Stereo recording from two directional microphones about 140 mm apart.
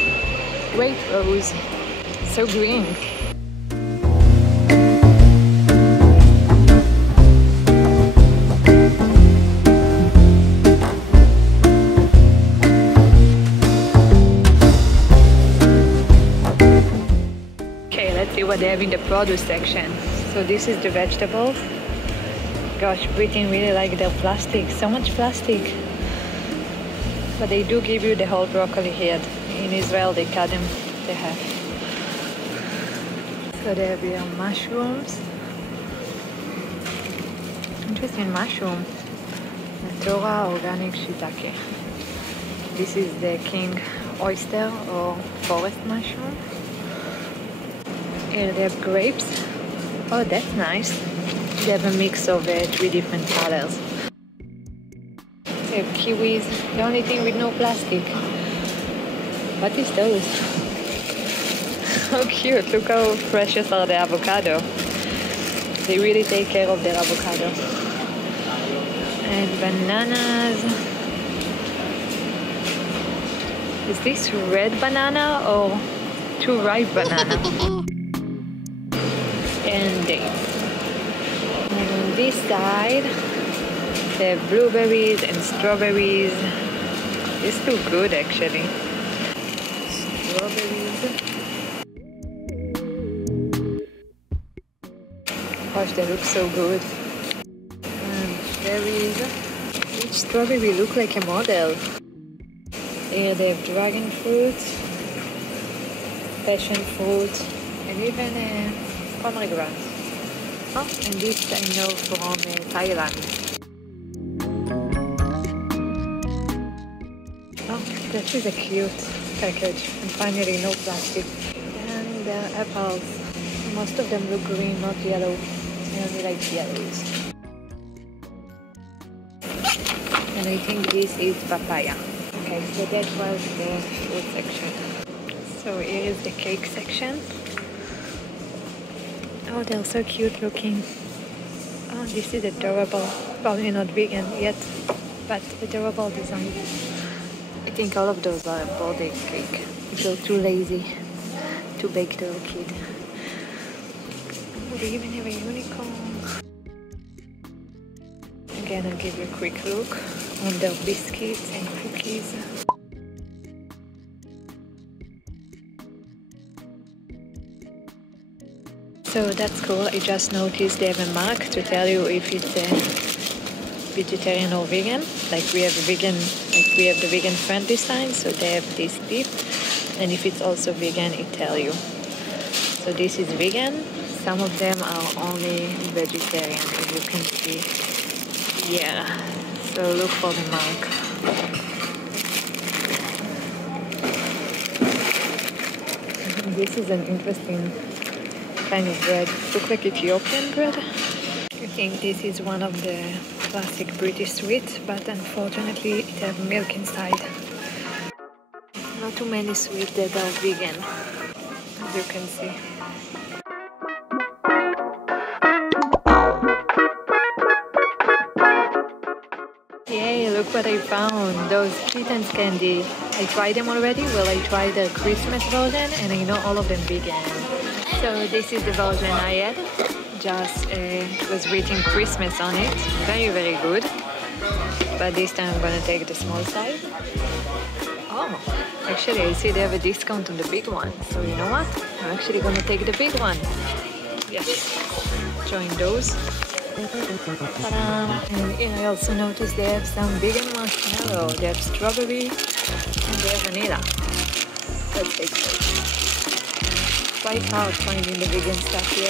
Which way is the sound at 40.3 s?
20° left (ahead or behind).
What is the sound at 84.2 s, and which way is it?
Speech, 15° right (ahead or behind).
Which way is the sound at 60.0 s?
30° right (ahead or behind).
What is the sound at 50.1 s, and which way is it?
Speech, 15° right (ahead or behind).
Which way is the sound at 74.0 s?
15° right (ahead or behind).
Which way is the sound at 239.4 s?
20° right (ahead or behind).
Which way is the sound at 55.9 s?
20° right (ahead or behind).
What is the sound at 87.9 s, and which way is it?
Speech, 20° right (ahead or behind).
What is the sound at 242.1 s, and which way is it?
Speech, 30° right (ahead or behind).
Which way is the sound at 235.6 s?
20° right (ahead or behind).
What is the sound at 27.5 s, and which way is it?
Speech, 20° left (ahead or behind).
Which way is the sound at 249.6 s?
25° left (ahead or behind).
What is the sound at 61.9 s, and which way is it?
Speech, 25° right (ahead or behind).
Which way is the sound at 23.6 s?
15° left (ahead or behind).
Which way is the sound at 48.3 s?
30° right (ahead or behind).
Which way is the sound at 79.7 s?
15° right (ahead or behind).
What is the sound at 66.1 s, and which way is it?
Speech, 10° right (ahead or behind).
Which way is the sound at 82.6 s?
20° right (ahead or behind).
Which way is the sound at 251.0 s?
5° left (ahead or behind).